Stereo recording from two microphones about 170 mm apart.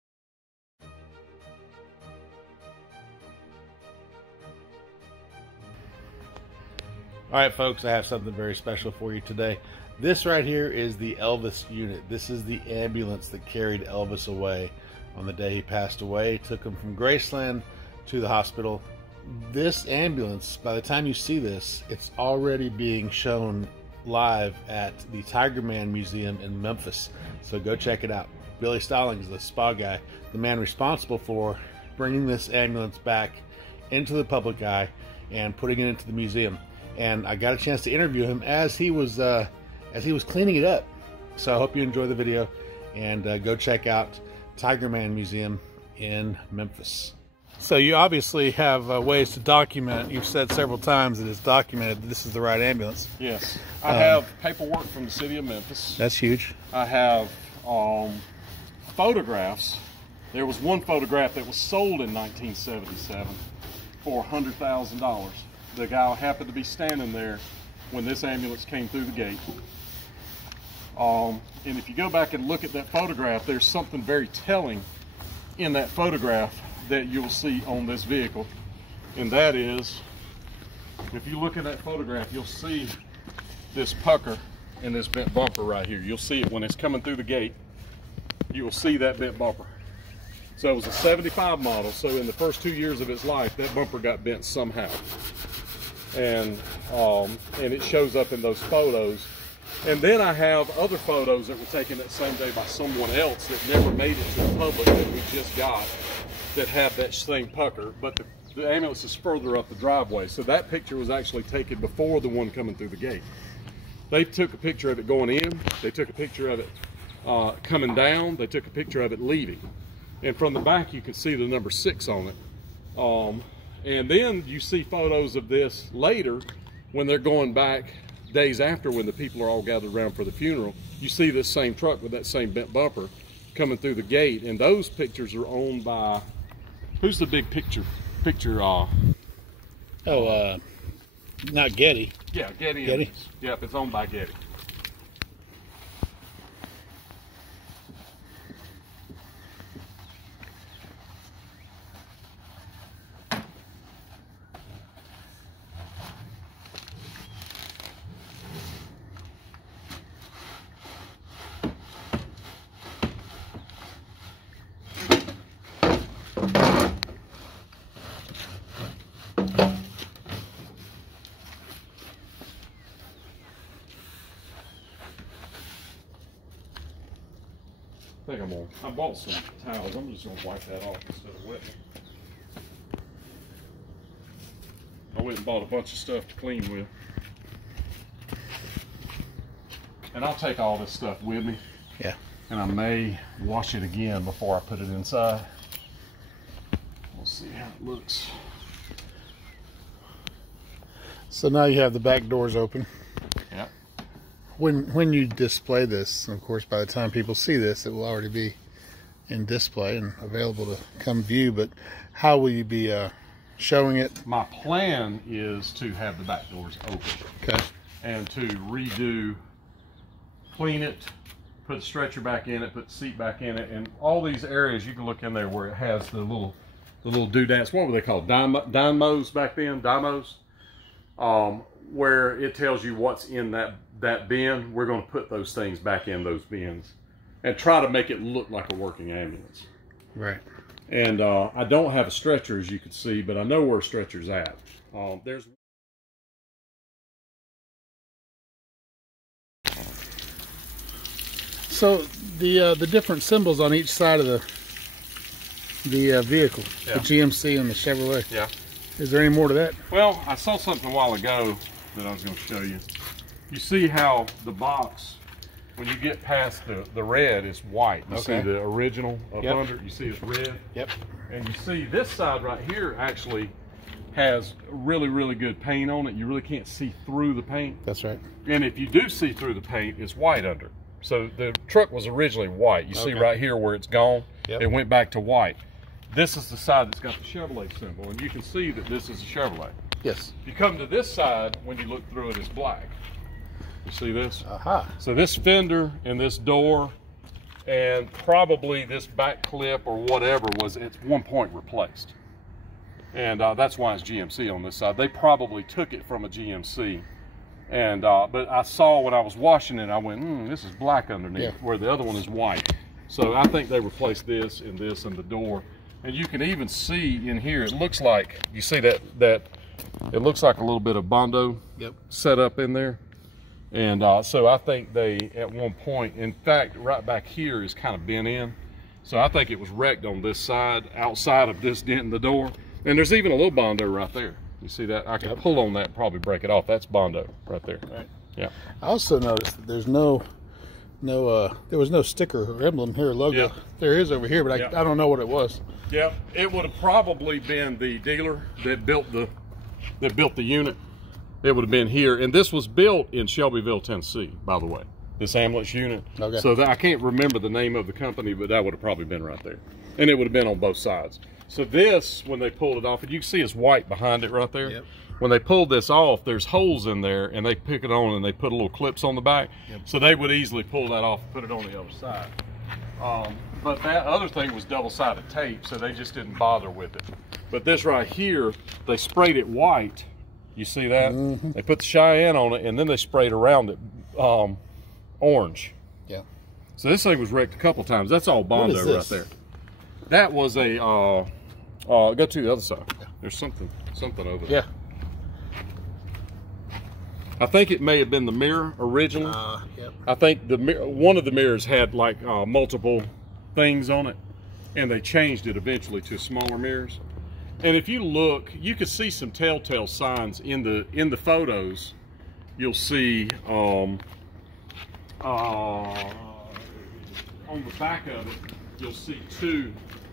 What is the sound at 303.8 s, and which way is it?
Speech, 30° right (ahead or behind).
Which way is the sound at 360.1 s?
65° right (ahead or behind).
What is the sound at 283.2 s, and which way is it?
Speech, 90° right.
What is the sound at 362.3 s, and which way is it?
Speech, 75° right (ahead or behind).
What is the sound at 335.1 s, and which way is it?
Speech, 20° right (ahead or behind).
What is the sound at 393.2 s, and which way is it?
Speech, 90° right.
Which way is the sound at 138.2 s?
25° left (ahead or behind).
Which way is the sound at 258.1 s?
Centre (ahead or behind).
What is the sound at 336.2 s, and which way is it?
Speech, 45° right (ahead or behind).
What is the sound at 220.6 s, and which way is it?
Speech, centre (ahead or behind).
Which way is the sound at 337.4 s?
25° right (ahead or behind).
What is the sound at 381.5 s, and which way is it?
Speech, 55° right (ahead or behind).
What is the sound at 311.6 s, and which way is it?
Speech, 30° right (ahead or behind).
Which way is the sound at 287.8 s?
30° right (ahead or behind).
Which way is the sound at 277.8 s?
25° right (ahead or behind).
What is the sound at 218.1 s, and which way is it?
Speech, 10° right (ahead or behind).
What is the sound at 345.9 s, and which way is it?
A man's voice, 65° right (ahead or behind).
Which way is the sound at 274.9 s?
60° right (ahead or behind).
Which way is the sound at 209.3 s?
10° right (ahead or behind).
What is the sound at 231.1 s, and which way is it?
Speech, 5° right (ahead or behind).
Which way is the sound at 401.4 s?
45° right (ahead or behind).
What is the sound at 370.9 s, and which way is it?
Speech, 90° right.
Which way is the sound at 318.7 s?
50° right (ahead or behind).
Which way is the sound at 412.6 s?
70° right (ahead or behind).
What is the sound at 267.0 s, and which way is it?
Speech, 40° right (ahead or behind).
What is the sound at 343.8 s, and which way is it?
Speech, 45° left (ahead or behind).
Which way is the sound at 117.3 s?
80° left.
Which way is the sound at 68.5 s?
15° right (ahead or behind).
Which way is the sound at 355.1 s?
50° right (ahead or behind).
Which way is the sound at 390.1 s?
65° right (ahead or behind).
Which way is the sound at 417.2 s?
20° left (ahead or behind).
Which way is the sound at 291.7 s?
50° right (ahead or behind).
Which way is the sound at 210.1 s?
20° right (ahead or behind).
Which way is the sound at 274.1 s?
90° right.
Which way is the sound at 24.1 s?
15° right (ahead or behind).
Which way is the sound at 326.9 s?
30° right (ahead or behind).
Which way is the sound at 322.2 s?
15° right (ahead or behind).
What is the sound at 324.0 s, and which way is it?
Speech, 40° right (ahead or behind).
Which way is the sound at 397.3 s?
50° right (ahead or behind).